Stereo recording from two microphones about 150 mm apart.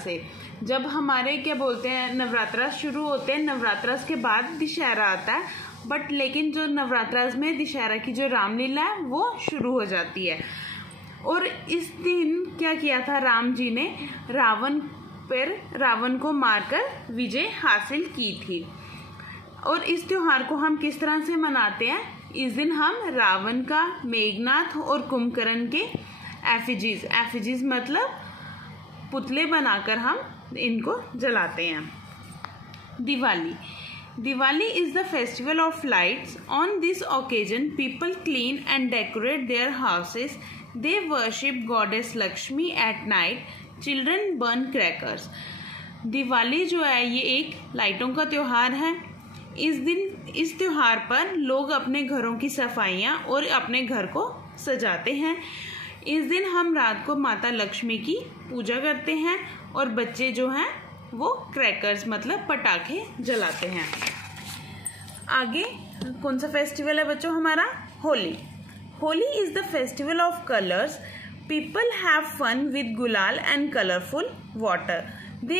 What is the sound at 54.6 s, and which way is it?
A woman's voice, 35° left (ahead or behind).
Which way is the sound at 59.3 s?
30° left (ahead or behind).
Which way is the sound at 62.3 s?
35° left (ahead or behind).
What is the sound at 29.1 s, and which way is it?
A woman's voice, 20° left (ahead or behind).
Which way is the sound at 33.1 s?
25° left (ahead or behind).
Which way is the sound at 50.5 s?
40° left (ahead or behind).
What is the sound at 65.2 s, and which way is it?
A woman's voice, 10° left (ahead or behind).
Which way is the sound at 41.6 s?
30° left (ahead or behind).